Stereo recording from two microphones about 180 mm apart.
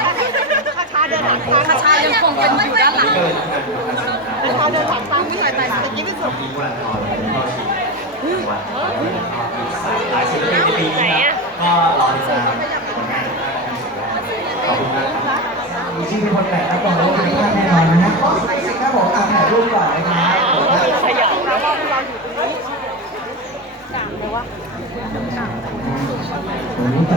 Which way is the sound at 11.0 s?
45° right (ahead or behind).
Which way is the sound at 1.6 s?
55° right (ahead or behind).